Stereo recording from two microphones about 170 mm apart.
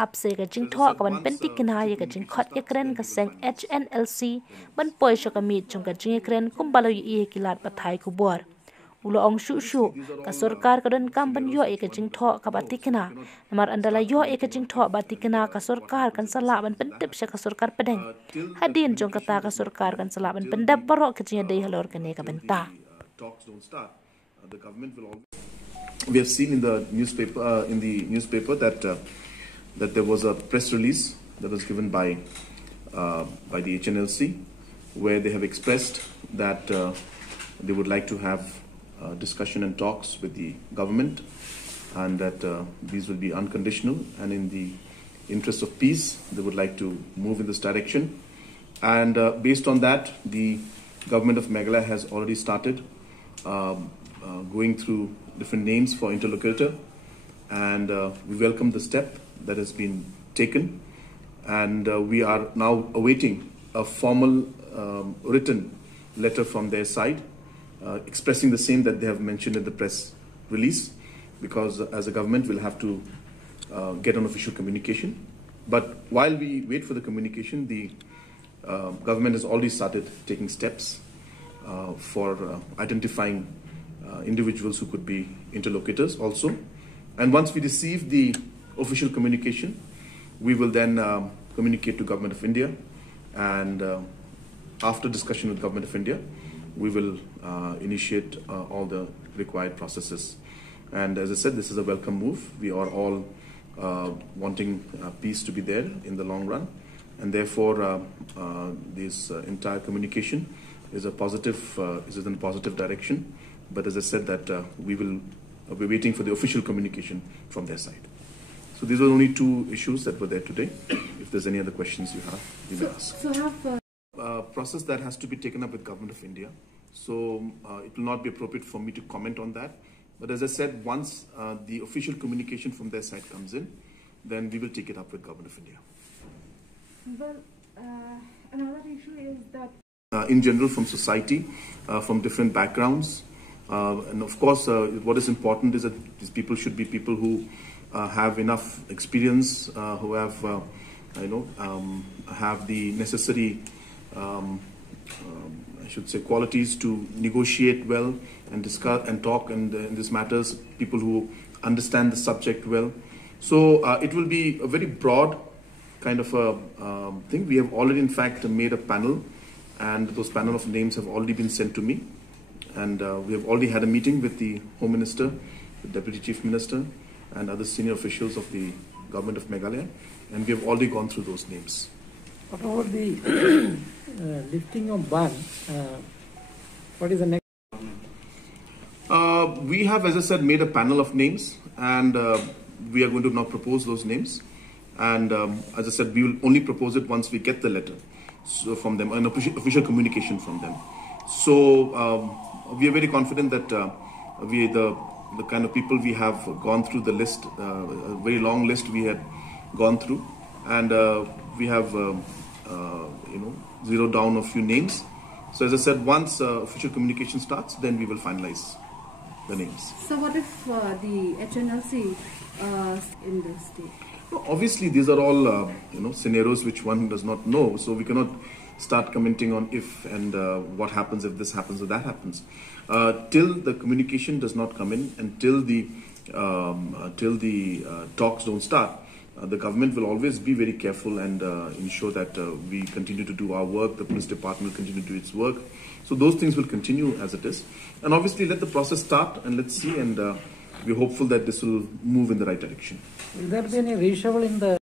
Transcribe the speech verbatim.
อับเสกจึงทอกับมันเป็นติกินหายกับจึงคอดเอกเรนกับแสง เอช เอ็น แอล ซี มันปล่อยชกมีจงกับจึงเอกเรนกุมบาลอยอีกิลาดปะไทยกูบอร์อุลองชุชุกับสุรการกระดนกำบันย่อเอกจึงทอกับบัติกนานามาอันดาลย่อเอกจึงทอบัติกนากับสุรการกันสละมันเป็นติบเชกับสุรการประเด็นฮัดดินจงกตากับสุรการกันสละมันเป็นดับบารอกจึงได้ฮัลโหลกันเองกับเป็นตาWe have seen in the newspaper uh, in the newspaper that uh, that there was a press release that was given by uh, by the H N L C where they have expressed that uh, they would like to have uh, discussion and talks with the government and that uh, these will be unconditional and in the interest of peace they would like to move in this direction and uh, based on that the government of Meghalaya has already started um, uh, going through different names for interlocutor and uh, we welcome the step that has been taken and uh, we are now awaiting a formal um, written letter from their side uh, expressing the same that they have mentioned in the press release because uh, as a government we'll have to uh, get an official communication but while we wait for the communication the uh, government has already started taking steps uh, for uh, identifying Uh, individuals who could be interlocutors also and once we receive the official communication we will then uh, communicate to Government of India and uh, after discussion with Government of India we will uh, initiate uh, all the required processes and as I said this is a welcome move we are all uh, wanting uh, peace to be there in the long run and therefore uh, uh, this uh, entire communication is a positive uh, is in a positive direction. But as I said that uh, we will uh, be waiting for the official communication from their side. So these are only two issues that were there today. If there's any other questions you have, you may ask. So have a uh, process that has to be taken up with Government of India. So uh, it will not be appropriate for me to comment on that. But as I said, once uh, the official communication from their side comes in, then we will take it up with Government of India. Well, uh, another issue is that uh, in general from society, uh, from different backgrounds. Uh, and of course, uh, what is important is that these people should be people who uh, have enough experience, uh, who have, uh, you know, um, have the necessary, um, um, I should say, qualities to negotiate well and discuss and talk and uh, in these matters. People who understand the subject well. So uh, it will be a very broad kind of a um, thing. We have already, in fact, made a panel, and those panel of names have already been sent to me. And uh, we have already had a meeting with the Home Minister, the Deputy Chief Minister and other senior officials of the Government of Meghalaya and we have already gone through those names. What about the uh, lifting of ban? Uh, what is the next? Uh, we have, as I said, made a panel of names and uh, we are going to now propose those names and um, as I said, we will only propose it once we get the letter so from them, an official communication from them. So um, we are very confident that uh, we the the kind of people we have gone through the list, uh, a very long list we had gone through, and uh, we have uh, uh, you know zeroed down a few names. So as I said, once uh, official communication starts, then we will finalize the names. So what if uh, the H N L C uh, in this state? Well, obviously, these are all uh, you know scenarios which one does not know, so we cannot start commenting on if and uh, what happens if this happens or that happens. Uh, till the communication does not come in and till the um, uh, till the uh, talks don't start, uh, the government will always be very careful and uh, ensure that uh, we continue to do our work. The police department will continue to do its work. So those things will continue as it is. And obviously, let the process start and let's see. And uh, we're hopeful that this will move in the right direction. Will there be any reshuffle in the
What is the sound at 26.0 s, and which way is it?
Speech, 20° right (ahead or behind).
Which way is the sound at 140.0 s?
20° right (ahead or behind).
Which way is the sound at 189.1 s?
20° right (ahead or behind).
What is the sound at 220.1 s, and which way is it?
A woman's voice, 55° right (ahead or behind).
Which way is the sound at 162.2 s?
20° right (ahead or behind).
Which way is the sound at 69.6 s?
20° right (ahead or behind).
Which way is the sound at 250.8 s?
15° right (ahead or behind).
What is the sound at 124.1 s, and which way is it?
A man's voice, 20° right (ahead or behind).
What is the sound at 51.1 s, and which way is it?
A man's voice, 20° right (ahead or behind).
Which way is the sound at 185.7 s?
10° right (ahead or behind).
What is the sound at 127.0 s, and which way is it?
Speech, 20° right (ahead or behind).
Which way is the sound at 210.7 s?
15° right (ahead or behind).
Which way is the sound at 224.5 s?
10° right (ahead or behind).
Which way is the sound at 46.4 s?
15° right (ahead or behind).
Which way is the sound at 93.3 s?
20° right (ahead or behind).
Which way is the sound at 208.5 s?
15° right (ahead or behind).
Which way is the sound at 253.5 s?
5° right (ahead or behind).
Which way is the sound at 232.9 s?
15° right (ahead or behind).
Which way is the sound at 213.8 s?
15° right (ahead or behind).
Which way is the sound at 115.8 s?
20° right (ahead or behind).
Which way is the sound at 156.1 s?
20° right (ahead or behind).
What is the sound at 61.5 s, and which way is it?
A man's voice, 20° right (ahead or behind).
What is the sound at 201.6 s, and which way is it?
Speech, 15° right (ahead or behind).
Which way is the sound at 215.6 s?
20° right (ahead or behind).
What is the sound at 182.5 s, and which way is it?
Speech, 5° right (ahead or behind).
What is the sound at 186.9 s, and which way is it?
Speech, 10° right (ahead or behind).